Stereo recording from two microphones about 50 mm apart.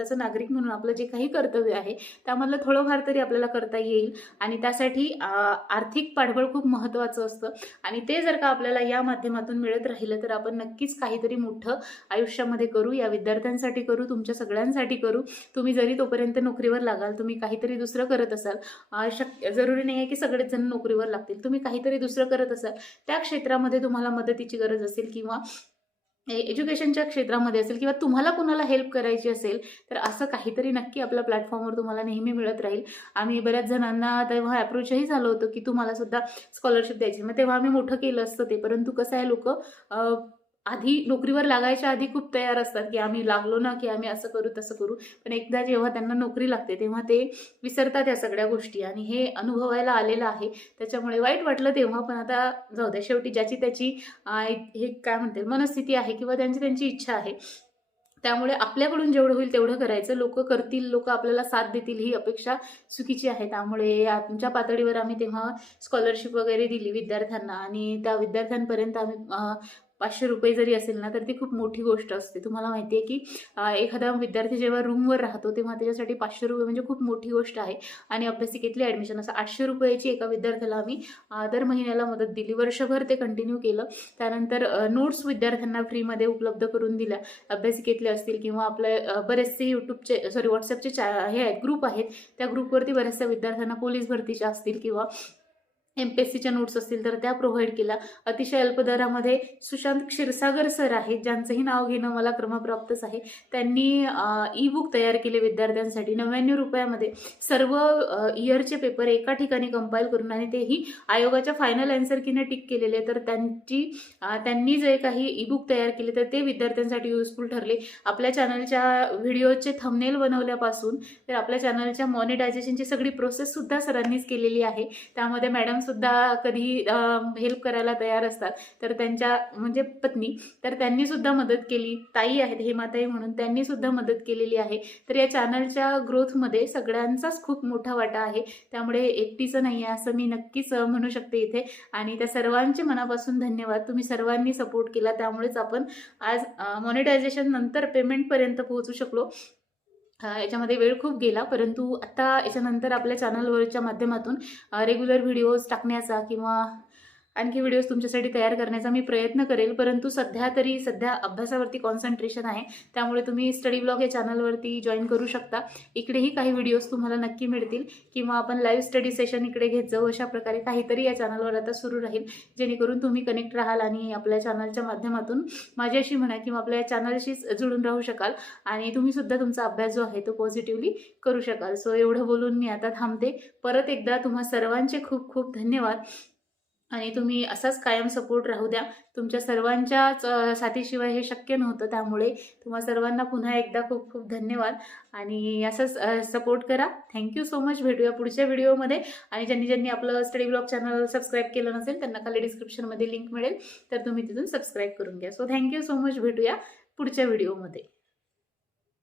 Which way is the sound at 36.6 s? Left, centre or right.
Left.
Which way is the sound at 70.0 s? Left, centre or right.
Left.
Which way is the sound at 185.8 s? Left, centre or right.
Left.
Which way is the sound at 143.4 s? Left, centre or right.
Left.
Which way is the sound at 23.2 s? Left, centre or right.
Centre.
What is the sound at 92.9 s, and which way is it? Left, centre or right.
A woman's voice, left.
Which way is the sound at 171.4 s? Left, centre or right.
Centre.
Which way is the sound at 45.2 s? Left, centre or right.
Left.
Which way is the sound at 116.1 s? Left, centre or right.
Left.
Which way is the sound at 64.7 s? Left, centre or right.
Left.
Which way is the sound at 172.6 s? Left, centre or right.
Left.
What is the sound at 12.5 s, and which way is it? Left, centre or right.
A woman's voice, left.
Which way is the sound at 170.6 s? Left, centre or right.
Left.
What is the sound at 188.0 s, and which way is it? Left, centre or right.
A woman's voice, left.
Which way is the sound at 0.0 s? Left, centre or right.
Centre.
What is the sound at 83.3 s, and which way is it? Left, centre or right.
Speech, left.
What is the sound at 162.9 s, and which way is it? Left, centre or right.
Speech, left.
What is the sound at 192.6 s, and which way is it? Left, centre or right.
A woman's voice, left.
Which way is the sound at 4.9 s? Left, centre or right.
Centre.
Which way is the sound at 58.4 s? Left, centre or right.
Left.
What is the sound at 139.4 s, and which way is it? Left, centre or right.
A woman's voice, left.